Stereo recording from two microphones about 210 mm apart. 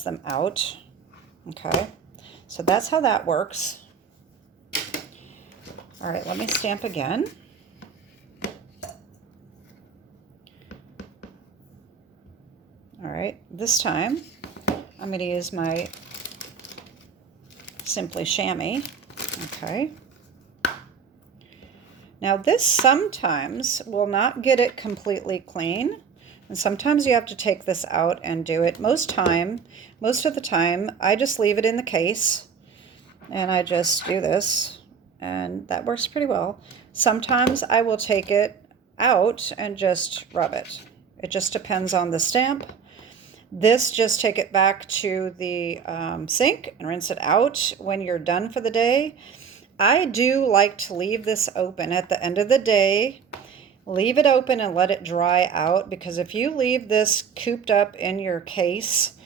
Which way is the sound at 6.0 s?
35° left (ahead or behind).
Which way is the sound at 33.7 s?
55° left (ahead or behind).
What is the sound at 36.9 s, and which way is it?
Speech, 65° left (ahead or behind).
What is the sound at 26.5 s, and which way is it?
Speech, 70° left (ahead or behind).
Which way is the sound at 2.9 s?
20° left (ahead or behind).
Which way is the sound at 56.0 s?
75° left (ahead or behind).